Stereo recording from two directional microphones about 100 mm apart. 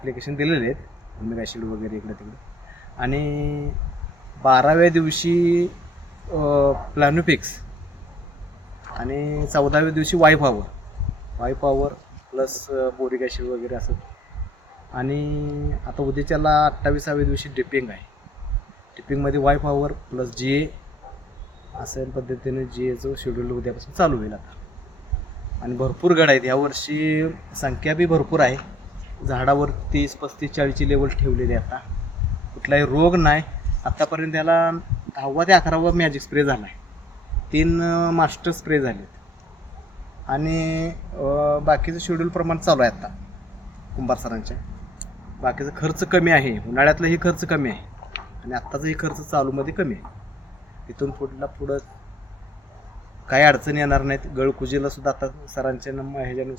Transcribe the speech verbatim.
Application दिलेले आहेत भूमिक ॲसिड वगैरे इकडे तिकडे. आणि बाराव्या दिवशी प्लॅनोफिक्स आणि चौदाव्या दिवशी Y power Y power plus boric acid वगैरे असं. आणि आता उद्याच्याला अठ्ठावीसाव्या दिवशी ड्रिपिंग आहे. ड्रिपिंगमध्ये वाय पॉवर प्लस जी ए अशा पद्धतीने जी एचं शेड्यूल उद्यापासून चालू होईल आता. आणि भरपूर गड आहेत यावर्षी, संख्या बी भरपूर आहे. झाडावर तीस पस्तीस चाळीसची लेवल ठेवलेली आहे. आता कुठलाही रोग नाही. आत्तापर्यंत त्याला दहावा ते अकरावा मॅजिक स्प्रे झाला आहे, तीन मास्टर स्प्रे झालेत. आणि बाकीचं शेड्यूल प्रमाण चालू आहे आता कुंभार सरांच्या. बाकीचा खर्च कमी आहे, उन्हाळ्यातलाही खर्च कमी आहे आणि आत्ताचाही खर्च चालूमध्ये कमी आहे. तिथून पुढला पुढं काही अडचणी येणार नाहीत. गळकुजीला सुद्धा आता सरांच्या ह्याच्यानुसार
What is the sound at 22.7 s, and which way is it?
Speech, 15° right (ahead or behind).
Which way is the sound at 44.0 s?
15° right (ahead or behind).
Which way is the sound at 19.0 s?
15° right (ahead or behind).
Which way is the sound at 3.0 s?
25° right (ahead or behind).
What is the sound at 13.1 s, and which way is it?
Speech, 15° right (ahead or behind).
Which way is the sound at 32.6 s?
15° right (ahead or behind).